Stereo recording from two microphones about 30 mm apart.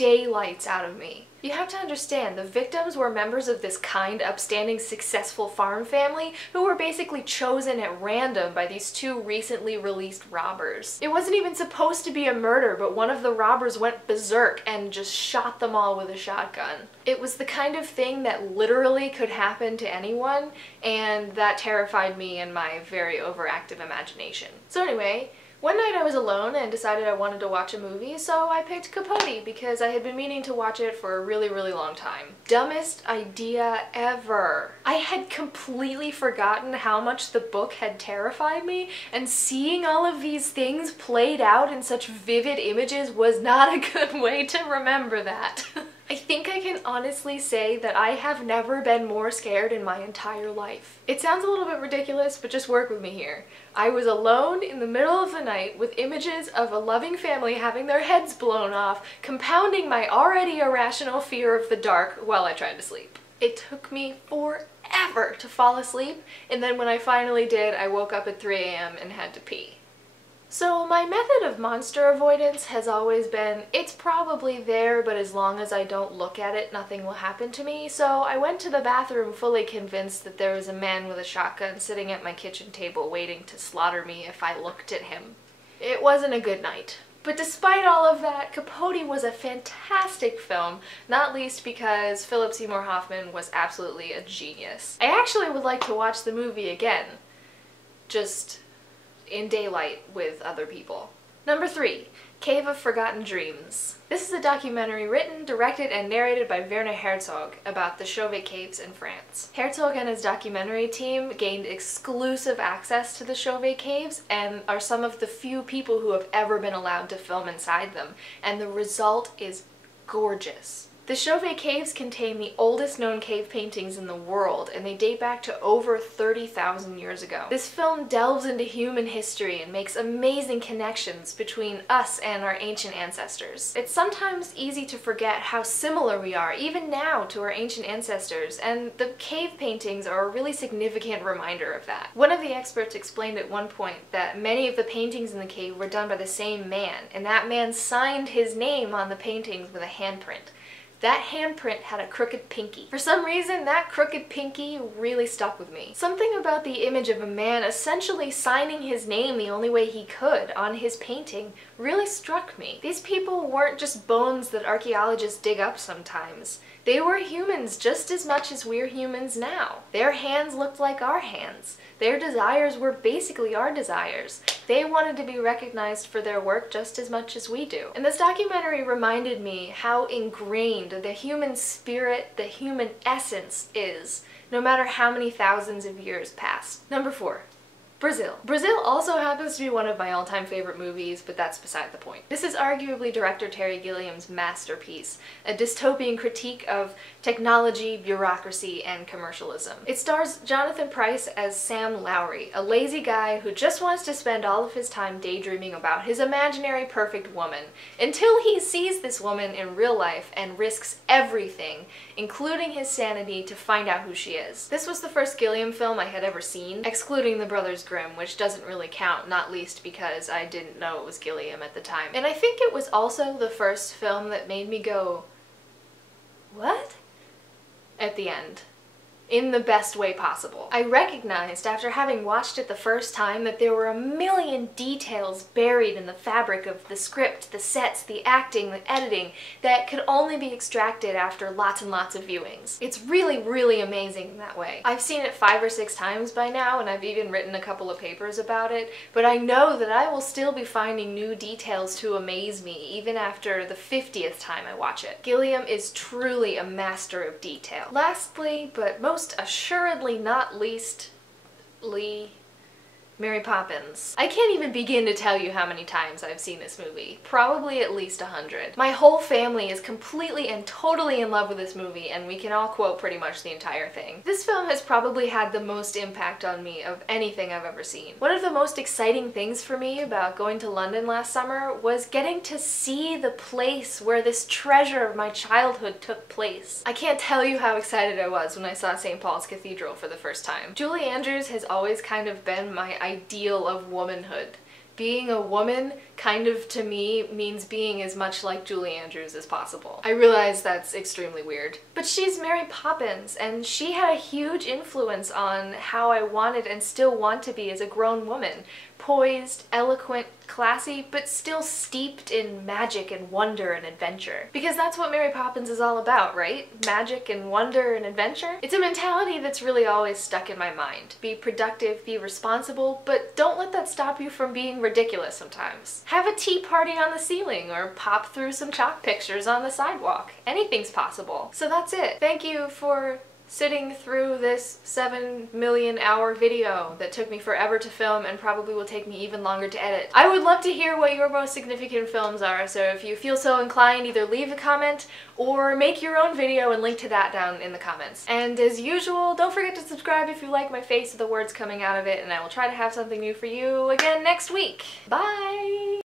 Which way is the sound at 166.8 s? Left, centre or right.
Centre.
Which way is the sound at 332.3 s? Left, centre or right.
Centre.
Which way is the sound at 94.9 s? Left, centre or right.
Centre.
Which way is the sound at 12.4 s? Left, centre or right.
Centre.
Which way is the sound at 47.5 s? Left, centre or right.
Centre.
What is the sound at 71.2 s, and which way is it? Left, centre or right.
A woman's voice, centre.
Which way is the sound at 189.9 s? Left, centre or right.
Centre.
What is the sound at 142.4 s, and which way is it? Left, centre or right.
A woman's voice, centre.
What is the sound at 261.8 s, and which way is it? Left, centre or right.
A woman's voice, centre.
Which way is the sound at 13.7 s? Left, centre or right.
Centre.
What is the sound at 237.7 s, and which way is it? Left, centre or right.
A woman's voice, centre.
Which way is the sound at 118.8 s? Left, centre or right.
Centre.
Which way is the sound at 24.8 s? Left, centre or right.
Centre.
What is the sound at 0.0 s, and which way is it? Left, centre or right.
Speech, centre.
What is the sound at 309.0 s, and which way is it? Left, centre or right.
A woman's voice, centre.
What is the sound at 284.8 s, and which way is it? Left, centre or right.
A woman's voice, centre.